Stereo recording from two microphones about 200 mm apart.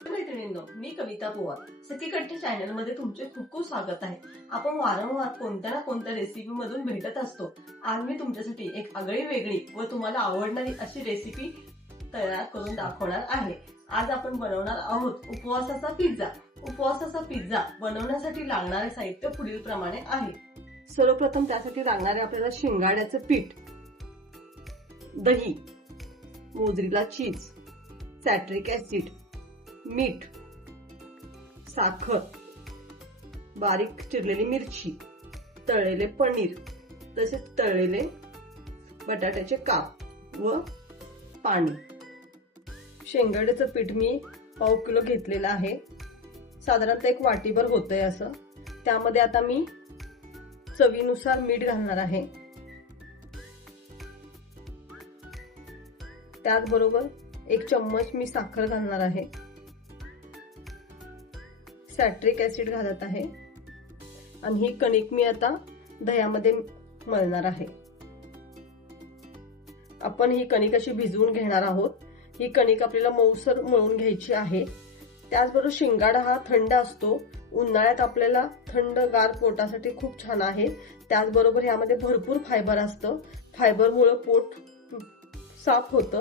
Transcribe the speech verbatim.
मैत्रिणींनो, मी कविता पवार सखीकंठ चॅनल मध्ये तुमचे खूप खूप स्वागत आहे। आपण वारंवार कोणत्या ना कोणत्या रेसिपी मधून भेटत असतो। आज मी तुमच्यासाठी एक आगळी वेगळी व तुम्हाला आवडणारी अशी रेसिपी तयार करून दाखवणार आहे। आज आपण बनवणार आहोत उपवासाचा पिझ्झा। उपवासाचा पिझ्झा बनवण्यासाठी लागणारे साहित्य पुढील प्रमाणे आहे। सर्वप्रथम त्यासाठी लागणारे आपल्याला शिंगाड्याचे पीठ, दही, मोझरेला चीज, सॅट्रिक ऍसिड, मीठ, साखर, बारीक चिरलेली मिरची, तळलेले पनीर, तसेच तळलेले बटाट्याचे काप व पाणी। शेंगाड्याचं पीठ मी पाव किलो घेतलेलं आहे, साधारणतः एक वाटीभर होतंय असं। त्यामध्ये आता मी चवीनुसार मीठ घालणार आहे, त्याचबरोबर एक चम्मच मी साखर घालणार आहे, सॅट्रिक ऍसिड घालत आहे आणि ही कणिक मी आता दह्यामध्ये मळणार आहे। आपण ही कणिक अशी भिजवून घेणार आहोत। ही कणिक आपल्याला मऊसर मळून घ्यायची आहे। त्याचबरोबर शिंगाडा हा थंड असतो, उन्हाळ्यात आपल्याला थंड गार पोटासाठी खूप छान आहे। त्याचबरोबर यामध्ये भरपूर फायबर असतं, फायबरमुळे पोट साफ होतं।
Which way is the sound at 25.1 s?
15° right (ahead or behind).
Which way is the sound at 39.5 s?
35° right (ahead or behind).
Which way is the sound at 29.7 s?
Centre (ahead or behind).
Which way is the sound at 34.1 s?
30° right (ahead or behind).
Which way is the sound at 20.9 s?
40° right (ahead or behind).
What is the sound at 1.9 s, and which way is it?
A woman's voice, centre (ahead or behind).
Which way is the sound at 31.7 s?
35° right (ahead or behind).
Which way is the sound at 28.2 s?
35° right (ahead or behind).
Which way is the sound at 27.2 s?
Centre (ahead or behind).